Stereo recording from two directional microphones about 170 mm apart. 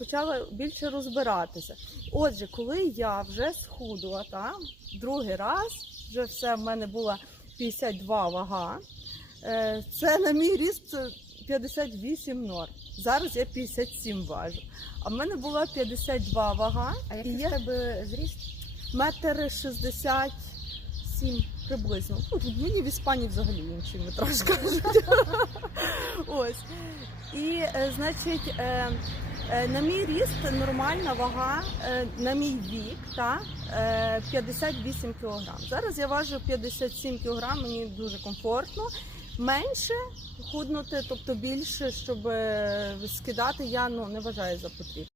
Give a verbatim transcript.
почала більше розбиратися. Отже, коли я вже схудла, та, другий раз, вже все в мене була п'ятдесят два вага, це на мій ріст п'ятдесят вісім норм. Зараз я п'ятдесят сім важу. А в мене була п'ятдесят два вага. А який в тебе зріст? Метр шістдесят сім приблизно. Ну, тут мені в Іспанії взагалі інший метраж кажуть. Ось. І, значить, на мій ріст нормальна вага, на мій вік, та, п'ятдесят вісім кілограм. Зараз я важу п'ятдесят сім кілограм, мені дуже комфортно. Менше худнути, тобто більше, щоб скидати, я ну, не вважаю за потрібне.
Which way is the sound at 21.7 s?
20° right (ahead or behind).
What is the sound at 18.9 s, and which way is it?
Speech, 20° right (ahead or behind).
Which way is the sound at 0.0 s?
10° right (ahead or behind).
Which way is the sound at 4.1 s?
15° right (ahead or behind).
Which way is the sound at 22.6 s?
20° right (ahead or behind).